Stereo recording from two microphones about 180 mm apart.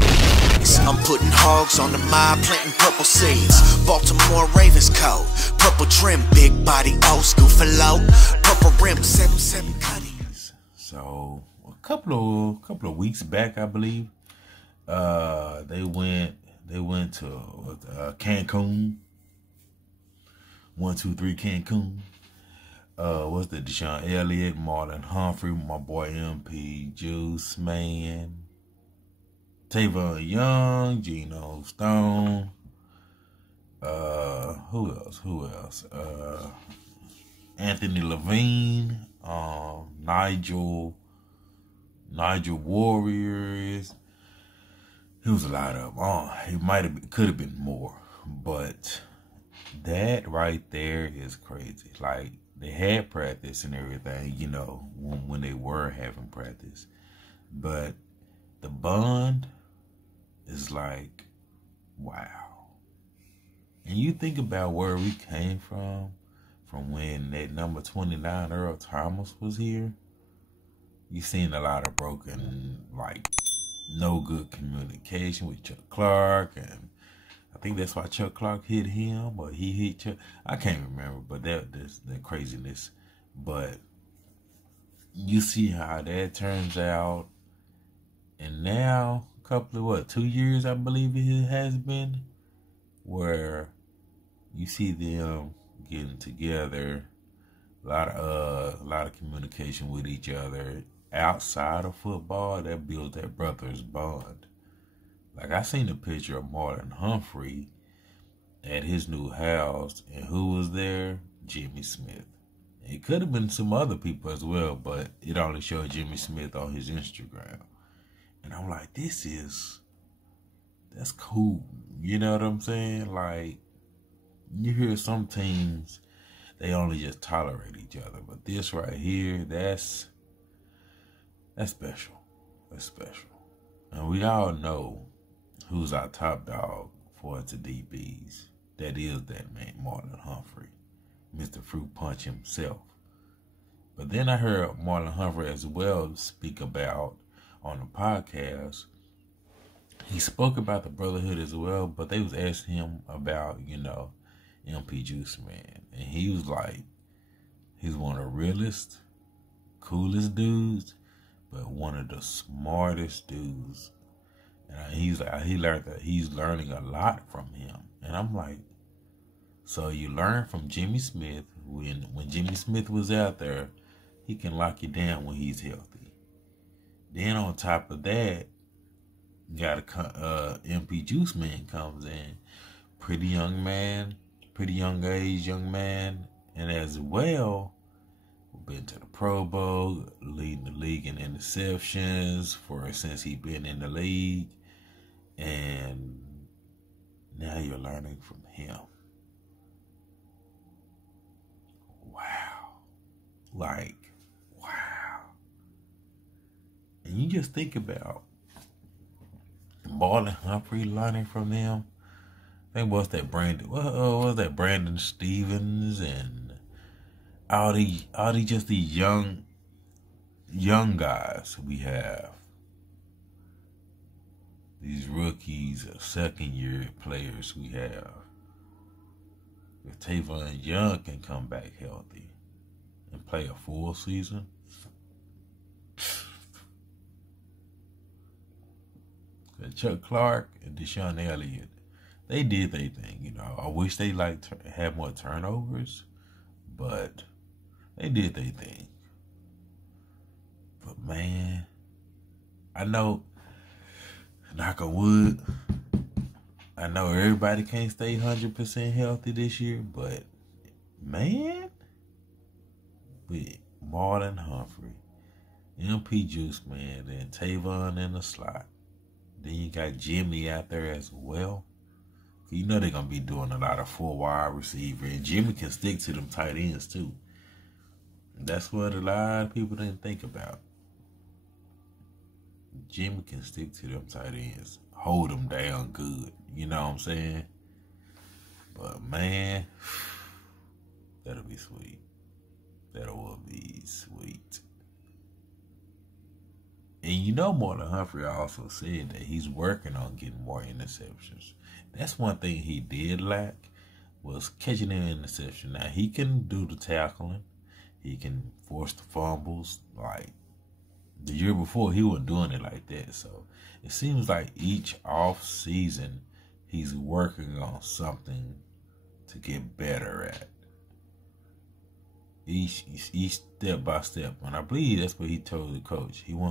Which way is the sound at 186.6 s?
10° right (ahead or behind).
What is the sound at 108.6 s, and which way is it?
Speech, 15° right (ahead or behind).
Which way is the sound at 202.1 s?
10° right (ahead or behind).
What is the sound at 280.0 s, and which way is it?
Speech, 10° right (ahead or behind).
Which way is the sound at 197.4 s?
10° right (ahead or behind).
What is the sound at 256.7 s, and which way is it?
Speech, 15° right (ahead or behind).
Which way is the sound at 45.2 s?
10° right (ahead or behind).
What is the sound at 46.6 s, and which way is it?
Speech, 10° right (ahead or behind).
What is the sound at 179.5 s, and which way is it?
Speech, 5° right (ahead or behind).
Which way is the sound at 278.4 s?
15° right (ahead or behind).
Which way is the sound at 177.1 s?
10° right (ahead or behind).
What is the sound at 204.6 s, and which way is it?
Cat, 5° right (ahead or behind).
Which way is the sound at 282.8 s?
10° right (ahead or behind).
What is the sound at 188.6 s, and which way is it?
Speech, 10° right (ahead or behind).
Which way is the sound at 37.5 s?
5° right (ahead or behind).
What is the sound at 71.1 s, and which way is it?
Speech, 15° right (ahead or behind).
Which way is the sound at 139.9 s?
15° right (ahead or behind).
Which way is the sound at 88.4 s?
15° right (ahead or behind).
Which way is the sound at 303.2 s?
20° right (ahead or behind).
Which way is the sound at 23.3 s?
5° right (ahead or behind).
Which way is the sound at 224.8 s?
10° right (ahead or behind).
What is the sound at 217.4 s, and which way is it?
Speech, 5° right (ahead or behind).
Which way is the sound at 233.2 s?
10° right (ahead or behind).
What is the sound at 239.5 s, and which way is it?
Speech, 10° right (ahead or behind).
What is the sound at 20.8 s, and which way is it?
Speech, 10° right (ahead or behind).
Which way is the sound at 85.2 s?
5° right (ahead or behind).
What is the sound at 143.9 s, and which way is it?
Speech, 10° right (ahead or behind).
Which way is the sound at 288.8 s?
15° right (ahead or behind).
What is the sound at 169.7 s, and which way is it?
Speech, 10° right (ahead or behind).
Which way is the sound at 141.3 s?
5° right (ahead or behind).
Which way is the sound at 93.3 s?
15° right (ahead or behind).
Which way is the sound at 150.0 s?
10° right (ahead or behind).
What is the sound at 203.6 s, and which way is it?
Speech, 15° right (ahead or behind).